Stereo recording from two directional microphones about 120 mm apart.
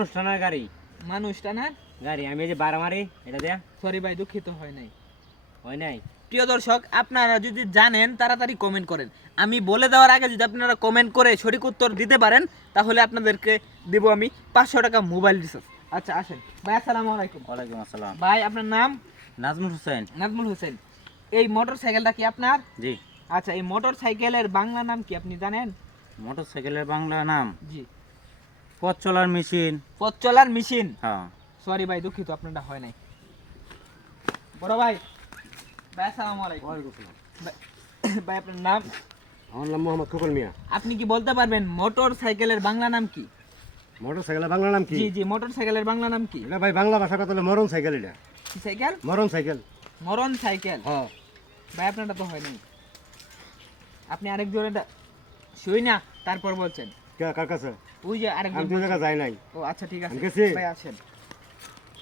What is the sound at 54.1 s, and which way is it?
Speech, 20° right (ahead or behind).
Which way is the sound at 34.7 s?
55° left (ahead or behind).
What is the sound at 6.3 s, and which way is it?
Speech, 25° right (ahead or behind).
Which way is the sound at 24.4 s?
45° right (ahead or behind).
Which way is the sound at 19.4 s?
35° right (ahead or behind).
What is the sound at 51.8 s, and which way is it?
Speech, 25° right (ahead or behind).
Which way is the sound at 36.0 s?
30° right (ahead or behind).